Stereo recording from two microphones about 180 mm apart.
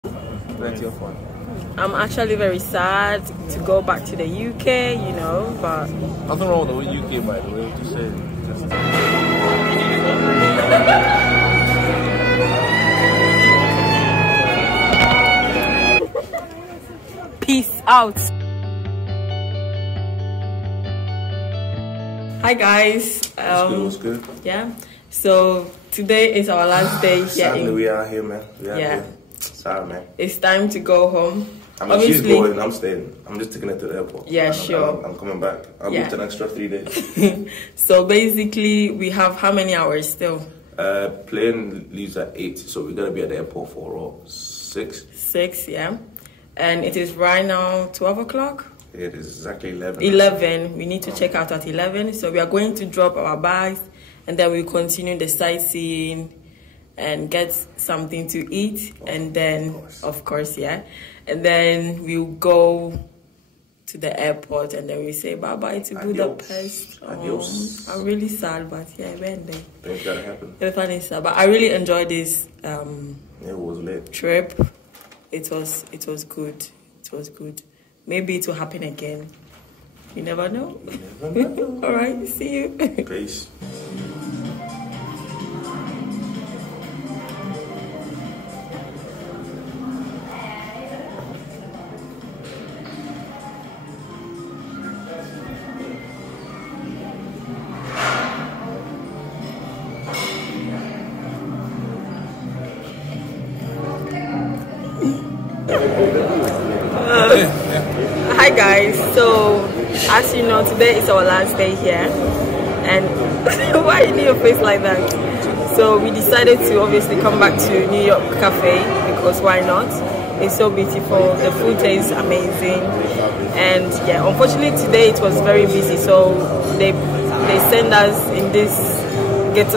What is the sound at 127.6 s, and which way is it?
Speech, centre (ahead or behind).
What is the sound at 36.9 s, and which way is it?
A woman's voice, 40° left (ahead or behind).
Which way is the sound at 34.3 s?
55° left (ahead or behind).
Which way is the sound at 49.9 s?
60° left (ahead or behind).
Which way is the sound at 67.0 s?
55° left (ahead or behind).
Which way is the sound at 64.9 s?
50° left (ahead or behind).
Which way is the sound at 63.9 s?
45° left (ahead or behind).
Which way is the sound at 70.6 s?
45° left (ahead or behind).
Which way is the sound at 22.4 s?
45° left (ahead or behind).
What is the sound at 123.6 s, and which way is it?
Speech, centre (ahead or behind).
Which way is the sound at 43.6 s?
5° right (ahead or behind).